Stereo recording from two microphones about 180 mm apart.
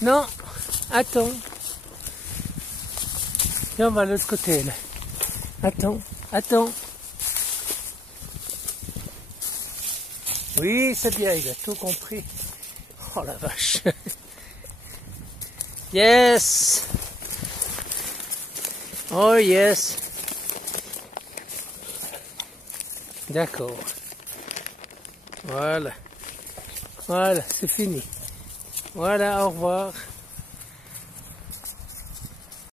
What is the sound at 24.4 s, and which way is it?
Crumpling, 40° left (ahead or behind).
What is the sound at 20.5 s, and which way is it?
Crumpling, 50° left (ahead or behind).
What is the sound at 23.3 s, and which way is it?
Speech, centre (ahead or behind).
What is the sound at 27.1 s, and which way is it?
Speech, 5° left (ahead or behind).